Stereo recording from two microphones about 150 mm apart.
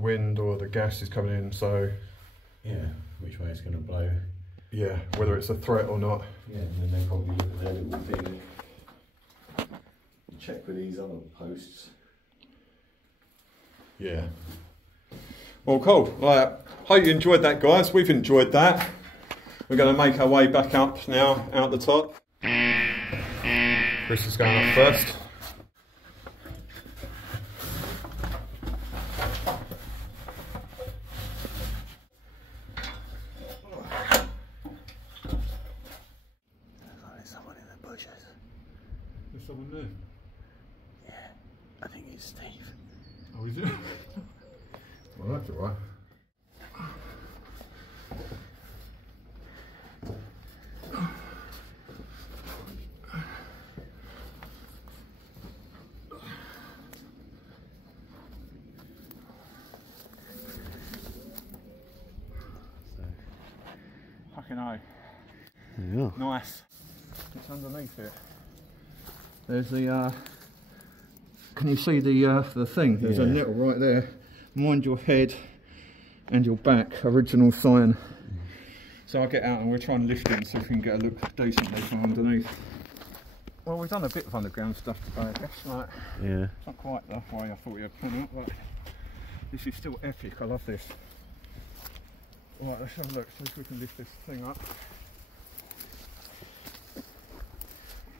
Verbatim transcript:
wind or the gas is coming in, so yeah, which way it's going to blow. Yeah, whether it's a threat or not. Yeah, and then they probably look at their little thing, check with these other posts. Yeah. Well, cool. Right. Hope you enjoyed that, guys. We've enjoyed that. We're going to make our way back up now, out the top. Chris is going up first. There's someone in the bushes. There's someone there? Yeah, I think it's Steve. Oh, is it? Well, that's alright. Fucking hell. Yeah. Nice. It's underneath it. There's the, uh, can you see the, uh, the thing? There's yeah. a nettle right there. Mind your head and your back, original sign. So I'll get out and we'll try and lift it and see if we can get a look decently from underneath. Well, we've done a bit of underground stuff today, I guess. Like, yeah. It's not quite the way I thought we had planned out, but this is still epic. I love this. Right, let's have a look, see if we can lift this thing up.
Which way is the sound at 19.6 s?
20° left (ahead or behind).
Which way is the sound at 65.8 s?
15° left (ahead or behind).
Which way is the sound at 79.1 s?
90° right.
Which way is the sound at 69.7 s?
45° right (ahead or behind).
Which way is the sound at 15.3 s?
25° left (ahead or behind).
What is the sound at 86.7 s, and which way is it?
Speech, 50° left (ahead or behind).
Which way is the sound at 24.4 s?
Centre (ahead or behind).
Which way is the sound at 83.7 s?
20° left (ahead or behind).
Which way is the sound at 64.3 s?
15° left (ahead or behind).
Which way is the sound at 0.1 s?
5° left (ahead or behind).